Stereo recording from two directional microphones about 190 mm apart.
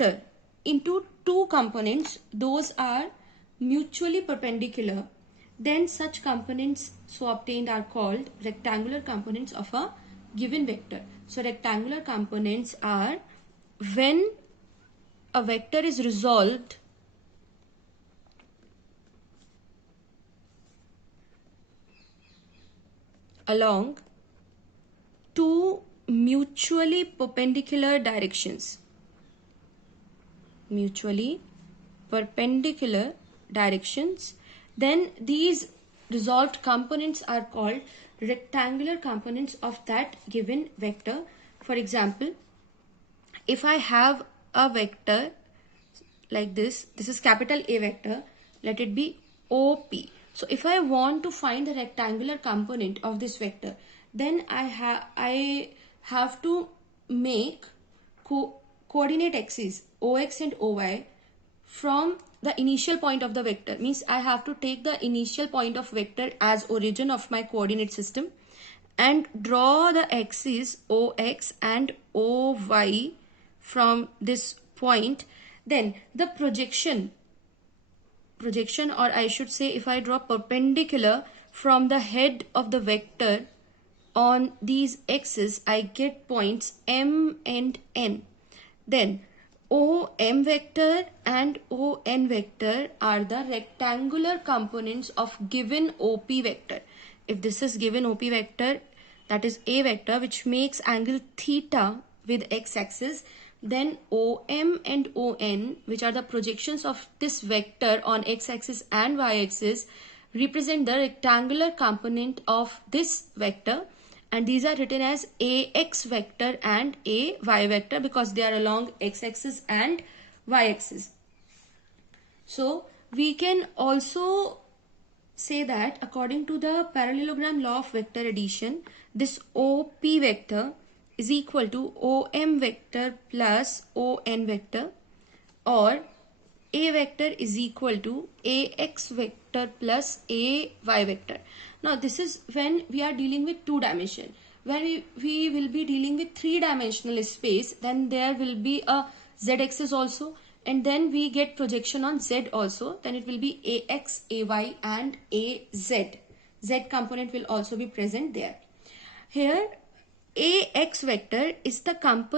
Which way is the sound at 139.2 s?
35° right (ahead or behind).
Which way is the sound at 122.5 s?
35° right (ahead or behind).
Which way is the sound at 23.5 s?
30° right (ahead or behind).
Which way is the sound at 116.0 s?
35° right (ahead or behind).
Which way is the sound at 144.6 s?
30° right (ahead or behind).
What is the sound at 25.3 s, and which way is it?
Speech, 35° right (ahead or behind).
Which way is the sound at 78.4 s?
40° right (ahead or behind).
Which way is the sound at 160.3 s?
40° right (ahead or behind).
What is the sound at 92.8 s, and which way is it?
Speech, 35° right (ahead or behind).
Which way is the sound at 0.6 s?
25° right (ahead or behind).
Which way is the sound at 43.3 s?
45° right (ahead or behind).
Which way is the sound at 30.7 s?
30° right (ahead or behind).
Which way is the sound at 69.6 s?
35° right (ahead or behind).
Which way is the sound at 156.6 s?
30° right (ahead or behind).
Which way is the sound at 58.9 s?
35° right (ahead or behind).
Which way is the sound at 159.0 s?
35° right (ahead or behind).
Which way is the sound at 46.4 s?
40° right (ahead or behind).